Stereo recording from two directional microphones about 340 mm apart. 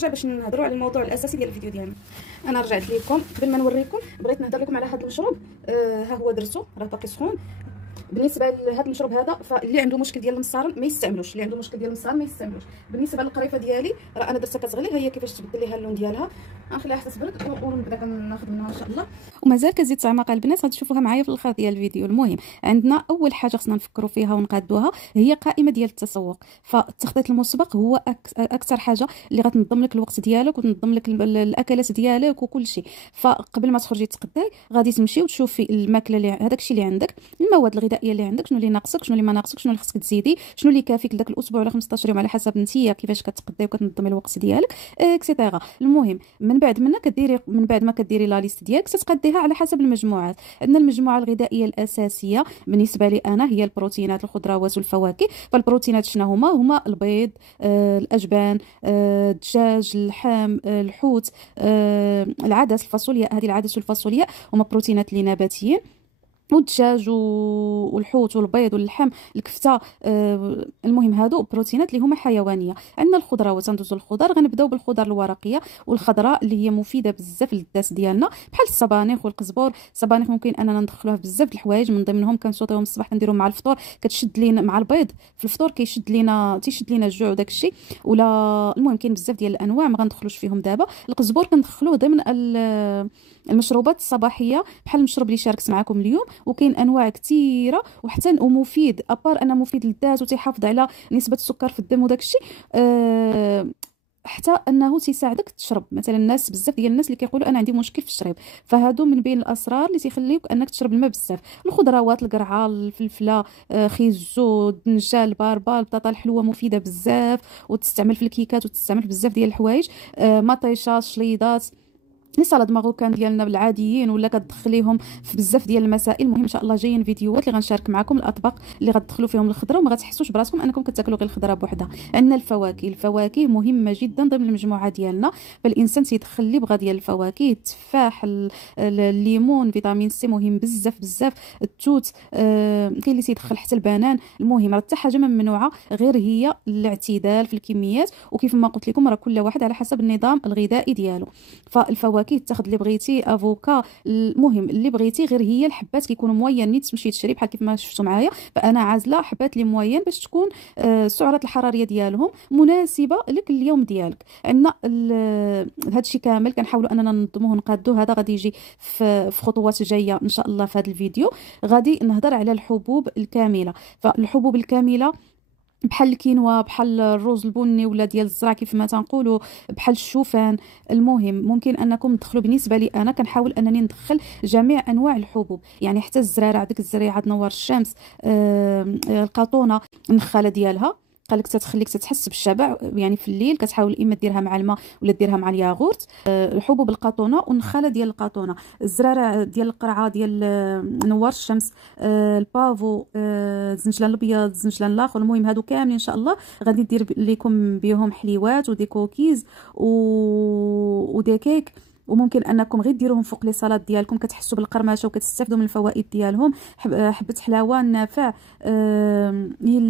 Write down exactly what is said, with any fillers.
باش نهضروا على الموضوع الاساسي ديال الفيديو ديالنا. انا رجعت لكم قبل ما نوريكم، بغيت نهضر لكم على هذا المشروب. آه ها هو درتو راه باقي سخون. بالنسبه لهذا المشروب هذا، فاللي عنده مشكل ديال المصارن ما يستعملوش، اللي عنده مشكل ديال المصارن ما يستعملوش. بالنسبه للقريفه ديالي راه انا درتها كتغلي، ها هي كيفاش تبدل ليها اللون ديالها. غنخليها حتى تبرد ونبدا كناخذ منها ان شاء الله. ومازال كتزيد تعمق البنات، غتشوفوها معايا في الاخر ديال الفيديو. المهم عندنا اول حاجه خصنا نفكروا فيها ونقادوها هي قائمه ديال التسوق. فالتخطيط المسبق هو اكثر حاجه اللي غتنظم لك الوقت ديالك وتنظم لك الاكلات ديالك وكل شيء. فقبل ما تخرجي تقداي غادي تمشي وتشوفي الماكله اللي هذاك الشيء اللي عندك، المواد الغذائيه اللي عندك، شنو اللي ناقصك، شنو اللي ما ناقصك، شنو اللي خصك تزيدي، شنو اللي كافيك لذاك الاسبوع ولا خمسطاش يوم على حسب نتيا كيفاش كتقداي وكتنظمي الوقت ديالك اكسيتيرا. المهم من بعد منها كديري من بعد ما كديري لا ليست ديالك تتقديها على حسب المجموعات. عندنا المجموعه الغذائيه الاساسيه بالنسبه لي انا هي البروتينات، الخضروات والفواكه. فالبروتينات شنو هما؟ هما البيض، آه الاجبان، آه الدجاج، اللحم، آه الحوت، آه العدس، الفاصوليا. هذه العدس والفاصوليا هما بروتينات اللي نباتيين، والدجاج والحوت والبيض واللحم الكفته. آه المهم هادو بروتينات اللي هما حيوانيه. عندنا الخضروات، غندوزو للخضر. غنبداو بالخضر الورقيه والخضراء اللي هي مفيده بزاف للداس ديالنا، بحال الصبانيخ والقزبور. الصبانيخ ممكن اننا ندخلوها بزاف د الحوايج، من ضمنهم كنسوطيوهم الصباح كنديروهم مع الفطور، كتشد لينا مع البيض في الفطور، كيشد لينا تيشد لينا الجوع وداك الشيء. ولا المهم كاين بزاف ديال الانواع ما غندخلوش فيهم دابا. القزبور كندخلوه ضمن المشروبات الصباحيه بحال المشروب اللي شاركت معكم اليوم، وكاين انواع كثيره وحتى ومفيد ابار انا مفيد للذات وتيحافظ على نسبه السكر في الدم وداك الشيء. أه حتى انه تيساعدك تشرب. مثلا الناس بزاف ديال الناس اللي كيقولوا انا عندي مشكل في الشرب، فهادو من بين الاسرار اللي تيخليوك انك تشرب الماء بزاف. الخضروات، القرعه، الفلفله، خيزو، الدنجه، الباربه، البطاطا الحلوه مفيده بزاف وتستعمل في الكيكات وتستعمل في بزاف ديال الحوايج. أه مطيشه، شليضات، لي صالاد ماروكان ديالنا بالعاديين ولا كتدخليهم في بزاف ديال المسائل. المهم ان شاء الله جايين فيديوهات اللي غنشارك معكم الاطباق اللي غتدخلوا فيهم الخضره وما غتحسوش براسكم انكم كتاكلوا غير الخضره بوحدها. عندنا الفواكه، الفواكه مهمه جدا ضمن المجموعه ديالنا، فالانسان تيدخل لي بغا ديال الفواكه. التفاح، الليمون، فيتامين سي مهم بزاف بزاف، التوت، آه كاين اللي تيدخل حتى البنان. المهم راه حتى حاجه ممنوعه غير هي الاعتدال في الكميات، وكيف ما قلت لكم راه كل واحد على حسب النظام الغذائي ديالو. فالفواكه تاخذ اللي بغيتي، افوكا، المهم اللي بغيتي، غير هي الحبات كيكونوا موينين تمشي تشري بحال كيف ما شفتوا معايا. فانا عازله حبات اللي موين باش تكون آه السعرات الحراريه ديالهم مناسبه لك اليوم ديالك. عندنا هذا الشيء كامل كنحاولوا اننا ننظموه ونقادوه. هذا غادي يجي في خطوات جايه ان شاء الله في هذا الفيديو. غادي نهضر على الحبوب الكامله. فالحبوب الكامله بحال الكينوا، بحال الرز البني ولا ديال الزرع كيف ما تنقولوا، بحال الشوفان. المهم ممكن انكم تدخلوا. بالنسبه لي انا كنحاول انني ندخل جميع انواع الحبوب، يعني حتى الزرارة، عندك الزريعه، نوار الشمس، آه القاطونه، النخاله ديالها قالك تتخليك تتحس بالشبع. يعني في الليل كتحاول اما ديرها مع الماء ولا ديرها مع الياغورت. أه الحبوب القاطونه والنخاله ديال القاطونه، الزراره ديال القرعه ديال نوار الشمس، أه البافو، أه الزنجلان الابيض، الزنجلان الاخر. المهم هادو كاملين ان شاء الله غادي ندير لكم بهم حليوات ودي كوكيز و... ودي كيك. وممكن انكم غير ديروهم فوق لي صالات ديالكم، كتحسوا بالقرمشه وكتستافدوا من الفوائد ديالهم. حبه حلاوه، النافع، أه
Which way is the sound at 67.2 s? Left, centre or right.
Right.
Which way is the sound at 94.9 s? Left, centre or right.
Right.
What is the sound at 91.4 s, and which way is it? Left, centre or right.
Speech, right.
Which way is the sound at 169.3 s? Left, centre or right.
Right.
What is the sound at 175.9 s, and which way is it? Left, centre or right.
Speech, right.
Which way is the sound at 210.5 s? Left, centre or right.
Centre.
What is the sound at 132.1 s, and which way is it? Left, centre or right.
Speech, right.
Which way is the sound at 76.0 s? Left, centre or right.
Right.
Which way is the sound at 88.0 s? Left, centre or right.
Right.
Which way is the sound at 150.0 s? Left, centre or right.
Right.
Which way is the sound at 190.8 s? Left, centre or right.
Right.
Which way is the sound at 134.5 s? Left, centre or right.
Right.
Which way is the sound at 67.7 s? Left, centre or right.
Right.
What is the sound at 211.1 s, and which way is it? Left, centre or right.
A woman's voice, centre.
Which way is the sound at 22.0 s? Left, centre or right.
Right.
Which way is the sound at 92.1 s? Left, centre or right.
Right.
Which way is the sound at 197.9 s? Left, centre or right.
Centre.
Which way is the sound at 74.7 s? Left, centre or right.
Right.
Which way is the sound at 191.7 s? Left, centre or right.
Right.